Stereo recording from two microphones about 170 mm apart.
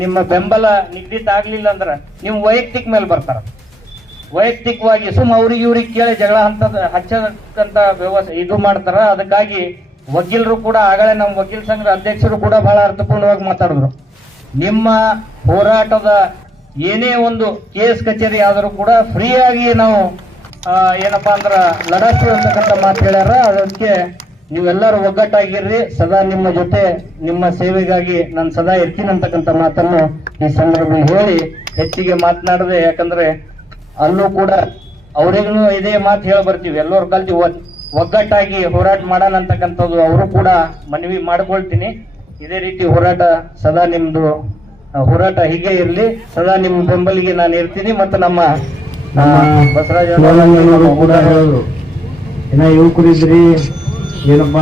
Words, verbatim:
ನಿಮ್ಮ ಬೆಂಬಲ ನಿಗದಿತ ಆಗ್ಲಿಲ್ಲ ಅಂದ್ರೆ ನೀವು ವೈಯಕ್ತಿಕ ಮೇಲೆ ಬರ್ತಾರ. ವೈಯಕ್ತಿಕವಾಗಿ ಸುಮ್ಮ ಅವ್ರಿಗೆ ಇವ್ರಿಗೆ ಕೇಳಿ ಜಗಳ ಹಂತದ ಹಚ್ಚದಂತ ವ್ಯವಸ್ಥೆ ಇದು ಮಾಡ್ತಾರ. ಅದಕ್ಕಾಗಿ ವಕೀಲರು ಕೂಡ ಆಗಲೇ ನಮ್ಮ ವಕೀಲ ಸಂಘದ ಅಧ್ಯಕ್ಷರು ಕೂಡ ಬಹಳ ಅರ್ಥಪೂರ್ಣವಾಗಿ ಮಾತಾಡಿದ್ರು. ನಿಮ್ಮ ಹೋರಾಟದ ಏನೇ ಒಂದು ಕೇಸ್ ಕಚೇರಿ ಆದರೂ ಕೂಡ ಫ್ರೀಯಾಗಿ ನಾವು ಏನಪ್ಪಾ ಅಂದ್ರ ಲಡಾಸ್ತೀವಿ ಅಂತಕ್ಕಂಥ ಮಾತು ಹೇಳ್ಯಾರ. ಅದಕ್ಕೆ ನೀವೆಲ್ಲರೂ ಒಗ್ಗಟ್ಟಾಗಿರ್ರಿ, ಸದಾ ನಿಮ್ಮ ಜೊತೆ ನಿಮ್ಮ ಸೇವೆಗಾಗಿ ನಾನು ಸದಾ ಇರ್ತೀನಿ ಅಂತಕ್ಕಂಥ ಮಾತನ್ನು ಈ ಸಂದರ್ಭದಲ್ಲಿ ಹೇಳಿ ಹೆಚ್ಚಿಗೆ ಮಾತನಾಡದೆ, ಯಾಕಂದ್ರೆ ಅಲ್ಲೂ ಕೂಡ ಅವ್ರಿಗೂ ಇದೇ ಮಾತು ಹೇಳಿ ಬರ್ತೀವಿ, ಎಲ್ಲರೂ ಕಲ್ತಿ ಒಗ್ಗಟ್ಟಾಗಿ ಹೋರಾಟ ಮಾಡೋಣ ಅಂತಕ್ಕಂಥದ್ದು ಅವರು ಕೂಡ ಮನವಿ ಮಾಡ್ಕೊಳ್ತೀನಿ. ಇದೇ ರೀತಿ ಹೋರಾಟ ಸದಾ ನಿಮ್ದು ಹೋರಾಟ ಹೀಗೆ ಇರಲಿ, ಸದಾ ನಿಮ್ಮ ಬೆಂಬಲಿಗೆ ನಾನು ಇರ್ತೀನಿ. ಮತ್ತು ನಮ್ಮ ಬಸವರಾಜ ಕೂಡ ಯುವಕರಿದ್ರಿ ಏನಪ್ಪಾ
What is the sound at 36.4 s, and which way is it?
A man's voice, 20° right (ahead or behind).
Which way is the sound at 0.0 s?
20° right (ahead or behind).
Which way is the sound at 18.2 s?
20° right (ahead or behind).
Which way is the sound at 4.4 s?
20° right (ahead or behind).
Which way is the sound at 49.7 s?
15° right (ahead or behind).